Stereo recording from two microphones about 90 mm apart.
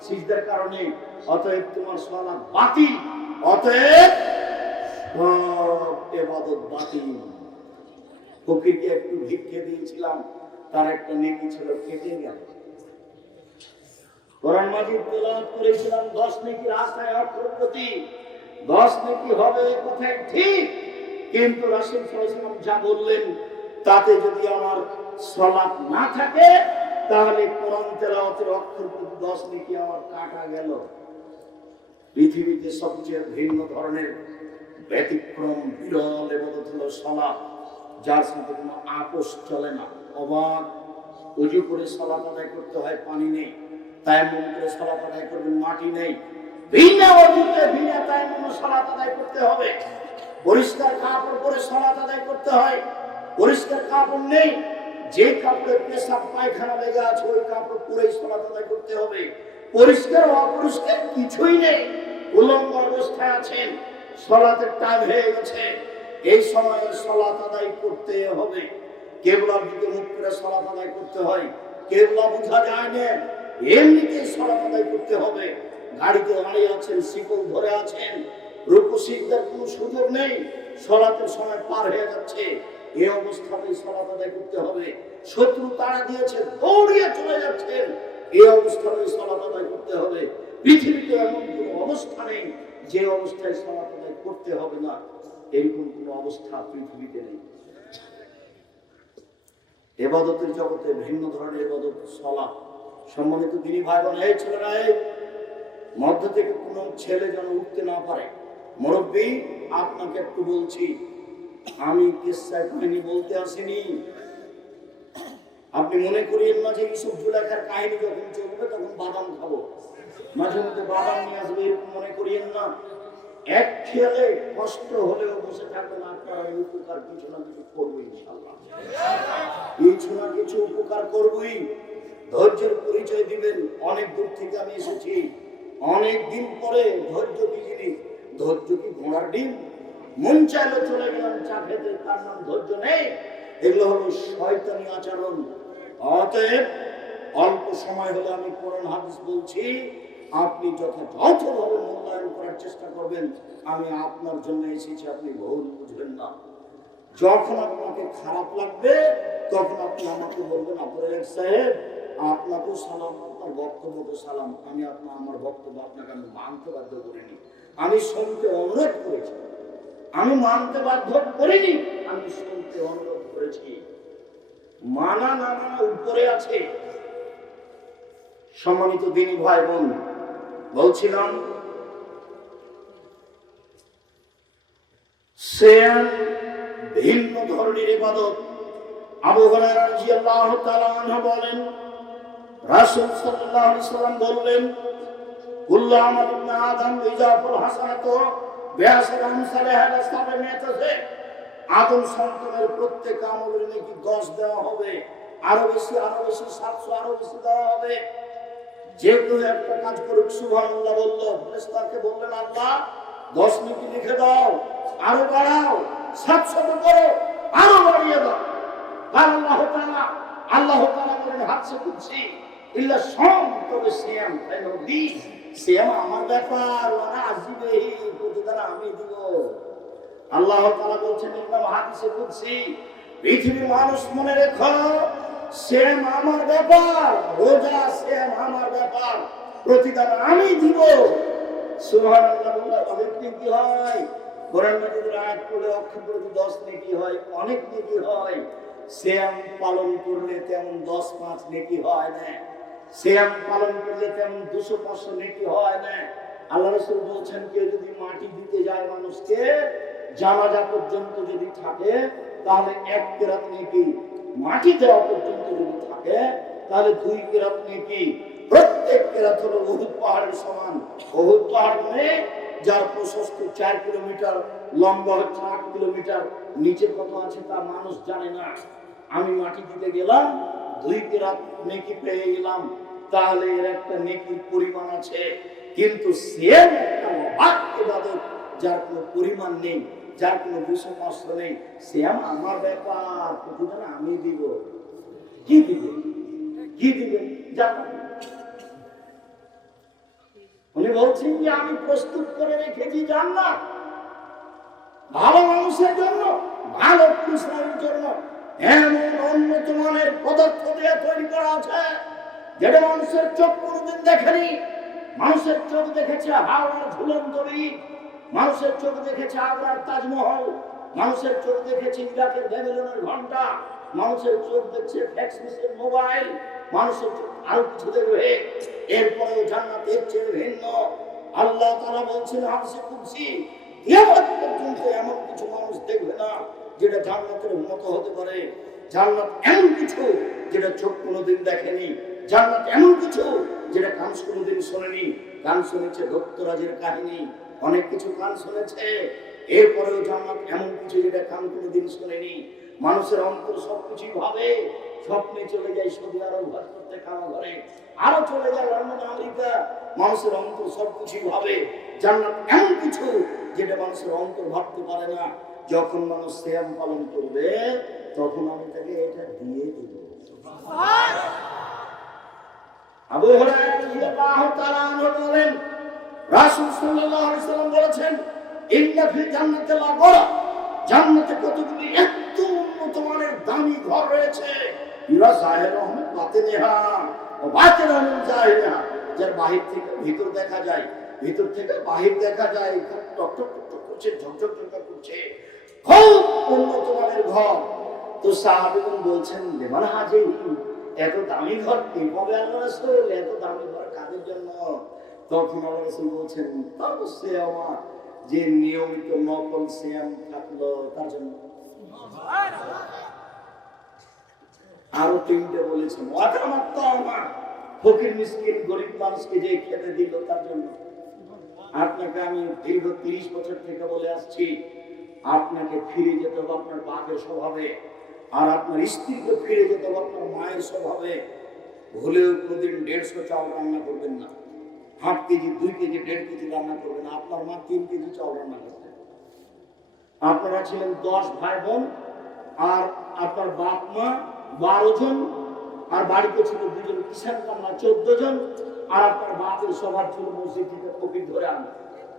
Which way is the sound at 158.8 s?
5° left (ahead or behind).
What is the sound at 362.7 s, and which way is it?
Speech, centre (ahead or behind).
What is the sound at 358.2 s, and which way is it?
Speech, centre (ahead or behind).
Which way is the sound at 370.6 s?
25° left (ahead or behind).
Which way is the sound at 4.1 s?
Centre (ahead or behind).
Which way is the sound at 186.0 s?
Centre (ahead or behind).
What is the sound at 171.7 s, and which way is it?
A woman's voice, centre (ahead or behind).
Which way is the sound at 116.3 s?
5° left (ahead or behind).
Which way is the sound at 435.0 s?
5° left (ahead or behind).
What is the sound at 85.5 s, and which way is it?
A man's voice, centre (ahead or behind).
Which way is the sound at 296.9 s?
Centre (ahead or behind).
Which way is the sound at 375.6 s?
Centre (ahead or behind).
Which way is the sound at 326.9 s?
Centre (ahead or behind).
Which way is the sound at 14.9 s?
Centre (ahead or behind).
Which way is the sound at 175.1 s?
Centre (ahead or behind).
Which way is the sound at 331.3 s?
5° left (ahead or behind).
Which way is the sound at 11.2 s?
5° left (ahead or behind).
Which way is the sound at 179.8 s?
Centre (ahead or behind).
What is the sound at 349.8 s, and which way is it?
A man's voice, 5° left (ahead or behind).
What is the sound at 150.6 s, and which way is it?
A man's voice, 5° left (ahead or behind).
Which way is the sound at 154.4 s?
5° left (ahead or behind).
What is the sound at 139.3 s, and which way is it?
A man's voice, 5° left (ahead or behind).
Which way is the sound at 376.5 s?
Centre (ahead or behind).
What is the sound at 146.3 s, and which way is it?
Speech, centre (ahead or behind).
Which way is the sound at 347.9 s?
5° left (ahead or behind).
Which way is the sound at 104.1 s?
5° left (ahead or behind).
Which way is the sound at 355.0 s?
Centre (ahead or behind).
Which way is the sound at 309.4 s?
Centre (ahead or behind).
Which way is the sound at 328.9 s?
5° left (ahead or behind).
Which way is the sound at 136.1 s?
5° left (ahead or behind).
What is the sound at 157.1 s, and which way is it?
A man's voice, 5° left (ahead or behind).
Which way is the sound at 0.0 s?
Centre (ahead or behind).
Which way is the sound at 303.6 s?
Centre (ahead or behind).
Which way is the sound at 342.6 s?
5° left (ahead or behind).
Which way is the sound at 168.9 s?
Centre (ahead or behind).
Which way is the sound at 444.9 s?
Centre (ahead or behind).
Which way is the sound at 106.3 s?
Centre (ahead or behind).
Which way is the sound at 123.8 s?
Centre (ahead or behind).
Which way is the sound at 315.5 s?
Centre (ahead or behind).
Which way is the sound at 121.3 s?
Centre (ahead or behind).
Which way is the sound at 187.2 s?
Centre (ahead or behind).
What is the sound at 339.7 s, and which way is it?
A man's voice, centre (ahead or behind).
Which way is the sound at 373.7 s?
Centre (ahead or behind).